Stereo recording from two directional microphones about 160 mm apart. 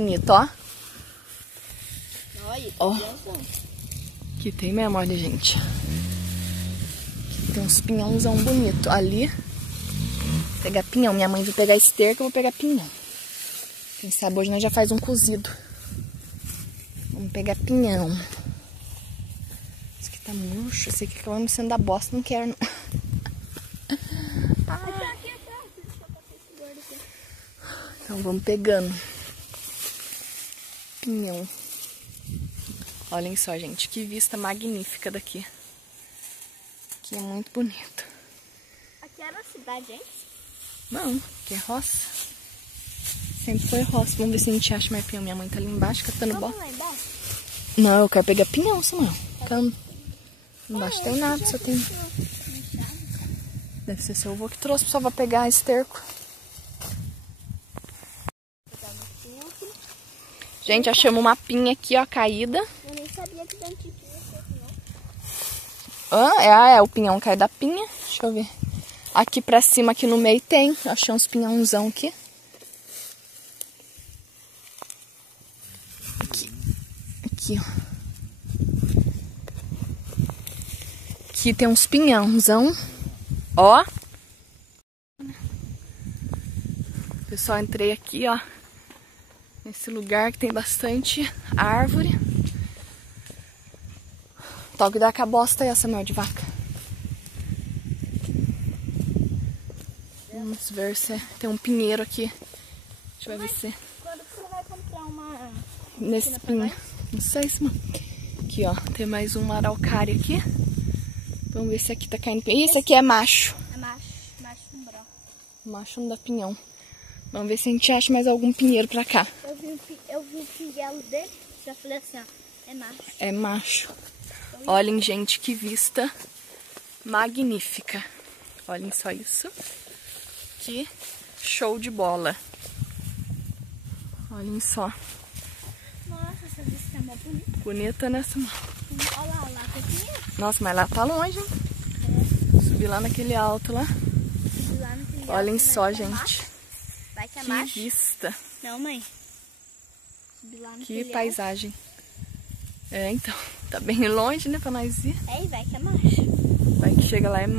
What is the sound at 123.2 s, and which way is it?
Speech, 35° left (ahead or behind).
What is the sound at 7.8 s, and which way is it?
Speech, 5° left (ahead or behind).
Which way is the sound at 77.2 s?
20° left (ahead or behind).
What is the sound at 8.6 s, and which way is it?
Speech, 25° left (ahead or behind).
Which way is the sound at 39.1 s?
25° left (ahead or behind).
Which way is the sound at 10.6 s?
10° left (ahead or behind).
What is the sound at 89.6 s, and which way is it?
Speech, 25° left (ahead or behind).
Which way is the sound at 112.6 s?
35° left (ahead or behind).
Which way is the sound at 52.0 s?
90° left.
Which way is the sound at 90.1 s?
20° left (ahead or behind).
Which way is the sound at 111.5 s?
30° left (ahead or behind).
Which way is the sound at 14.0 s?
55° left (ahead or behind).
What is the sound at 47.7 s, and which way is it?
Speech, 50° left (ahead or behind).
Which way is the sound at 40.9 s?
10° left (ahead or behind).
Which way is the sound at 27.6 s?
30° left (ahead or behind).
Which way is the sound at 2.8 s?
40° left (ahead or behind).